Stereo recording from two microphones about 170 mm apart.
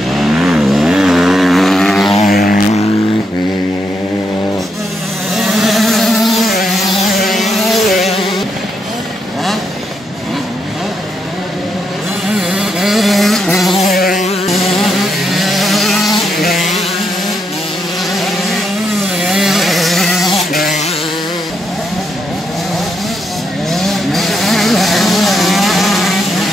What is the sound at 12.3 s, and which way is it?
Vehicle, centre (ahead or behind).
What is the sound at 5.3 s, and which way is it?
Vehicle, centre (ahead or behind).